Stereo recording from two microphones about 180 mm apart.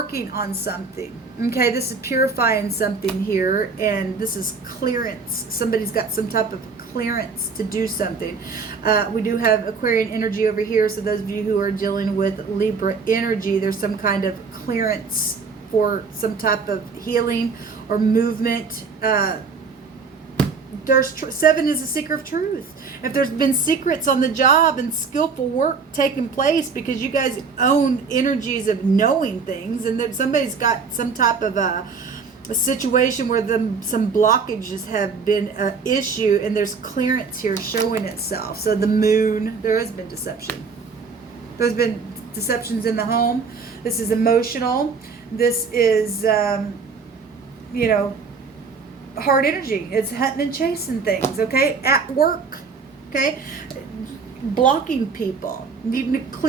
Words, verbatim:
working on something. Okay, this is purifying something here, and this is clearance. Somebody's got some type of clearance to do something. Uh, we do have Aquarian energy over here, so those of you who are dealing with Libra energy, there's some kind of clearance for some type of healing or movement. Uh, there's tr- seven is a seeker of truth. If there's been secrets on the job and skillful work taking place because you guys own energies of knowing things, and that somebody's got some type of a, a situation where the, some blockages have been an issue, and there's clearance here showing itself. So the moon, there has been deception. There's been deceptions in the home. This is emotional. This is, um, you know, hard energy. It's hunting and chasing things, okay? At work. Okay, blocking people, needing to clear.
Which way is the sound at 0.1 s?
60° left (ahead or behind).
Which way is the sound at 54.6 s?
50° left (ahead or behind).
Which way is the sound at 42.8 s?
60° left (ahead or behind).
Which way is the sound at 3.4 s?
50° left (ahead or behind).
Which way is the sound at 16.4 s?
50° left (ahead or behind).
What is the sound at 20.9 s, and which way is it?
A woman's voice, 50° left (ahead or behind).